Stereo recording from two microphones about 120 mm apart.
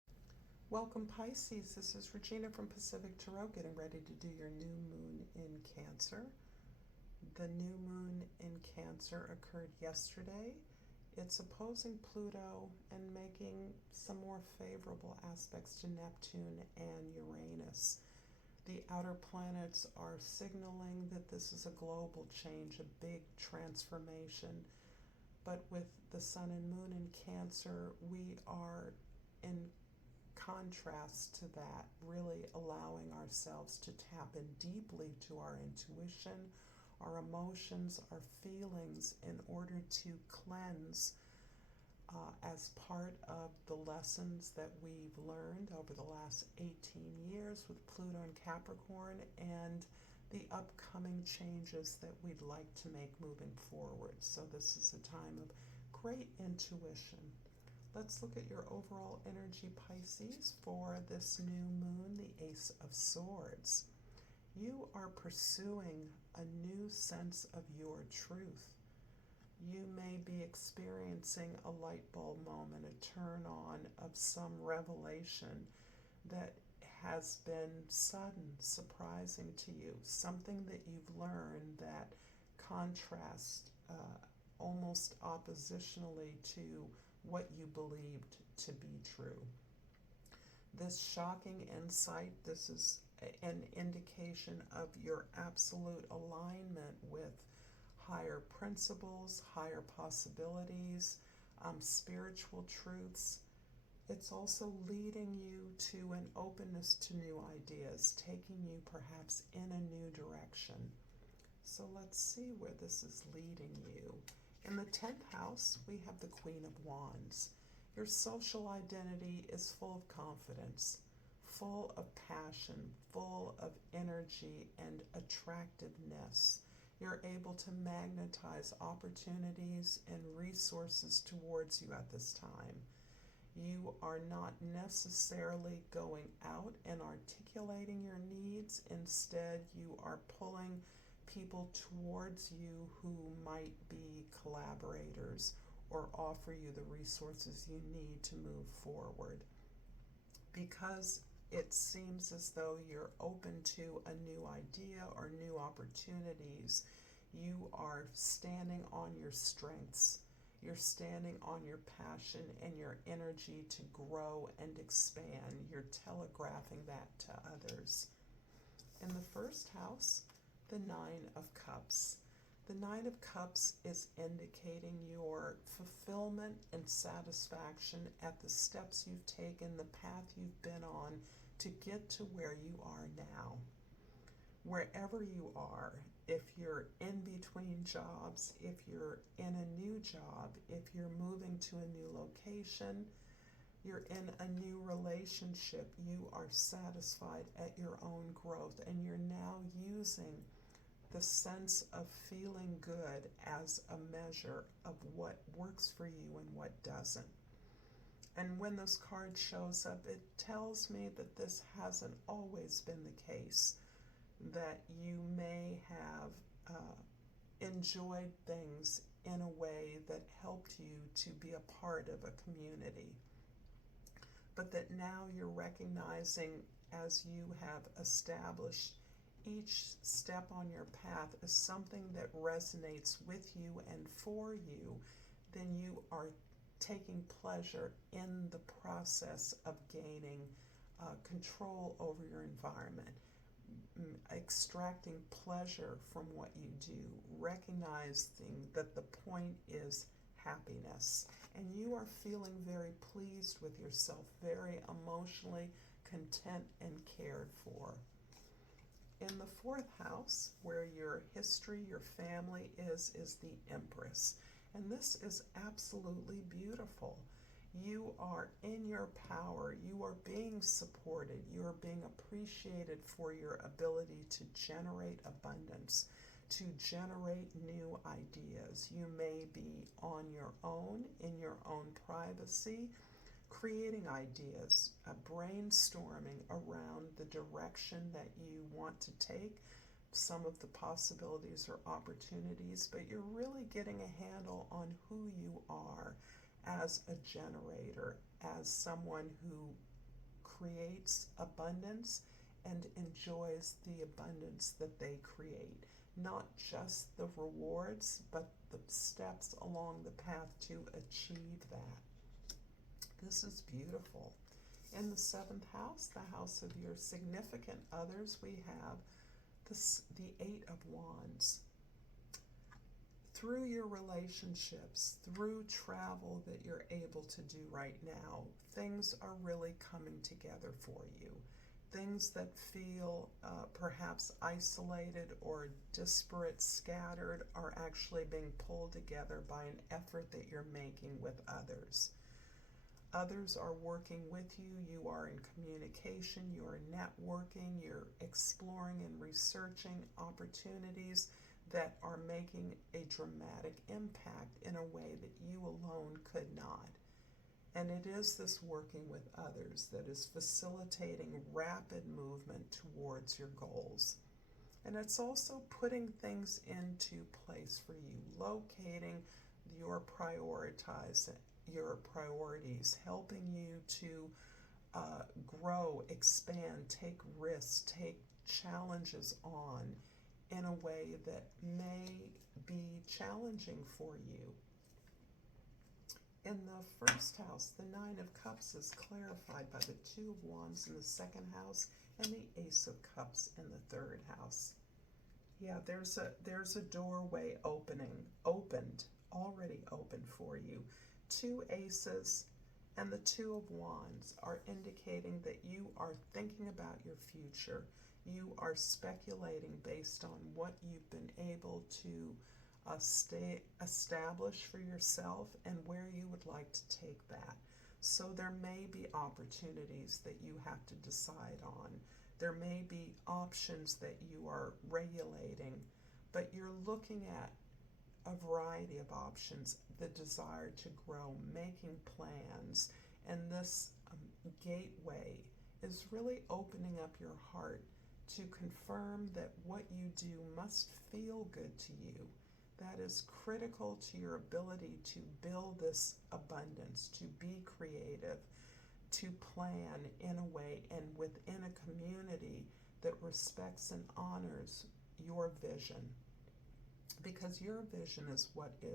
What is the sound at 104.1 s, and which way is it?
Speech, 30° right (ahead or behind).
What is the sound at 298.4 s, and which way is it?
A woman's voice, 20° right (ahead or behind).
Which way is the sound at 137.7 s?
20° right (ahead or behind).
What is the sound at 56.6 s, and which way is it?
Speech, 25° right (ahead or behind).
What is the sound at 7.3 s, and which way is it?
Speech, 20° right (ahead or behind).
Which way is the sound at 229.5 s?
20° right (ahead or behind).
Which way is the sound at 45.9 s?
15° right (ahead or behind).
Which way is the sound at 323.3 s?
30° right (ahead or behind).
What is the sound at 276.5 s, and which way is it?
Speech, 25° right (ahead or behind).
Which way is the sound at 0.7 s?
20° right (ahead or behind).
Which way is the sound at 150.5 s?
20° right (ahead or behind).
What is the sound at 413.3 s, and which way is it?
A woman's voice, 15° right (ahead or behind).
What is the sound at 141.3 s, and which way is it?
Speech, 20° right (ahead or behind).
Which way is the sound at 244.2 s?
20° right (ahead or behind).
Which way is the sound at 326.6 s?
35° right (ahead or behind).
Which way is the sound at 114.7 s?
15° right (ahead or behind).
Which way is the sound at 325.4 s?
25° right (ahead or behind).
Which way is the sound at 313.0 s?
20° right (ahead or behind).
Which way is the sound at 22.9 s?
20° right (ahead or behind).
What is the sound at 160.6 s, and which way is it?
Speech, 20° right (ahead or behind).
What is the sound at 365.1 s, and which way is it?
Speech, 20° right (ahead or behind).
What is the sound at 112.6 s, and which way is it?
Speech, 20° right (ahead or behind).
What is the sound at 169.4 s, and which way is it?
Speech, 20° right (ahead or behind).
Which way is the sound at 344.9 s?
20° right (ahead or behind).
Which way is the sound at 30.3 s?
20° right (ahead or behind).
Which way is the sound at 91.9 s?
20° right (ahead or behind).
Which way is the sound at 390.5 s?
30° right (ahead or behind).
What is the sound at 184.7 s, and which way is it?
Speech, 20° right (ahead or behind).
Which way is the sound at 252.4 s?
25° right (ahead or behind).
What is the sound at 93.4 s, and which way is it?
Speech, 20° right (ahead or behind).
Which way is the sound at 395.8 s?
25° right (ahead or behind).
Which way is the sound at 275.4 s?
20° right (ahead or behind).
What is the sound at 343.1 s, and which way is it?
Speech, 20° right (ahead or behind).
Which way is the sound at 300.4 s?
20° right (ahead or behind).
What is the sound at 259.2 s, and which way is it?
Speech, 25° right (ahead or behind).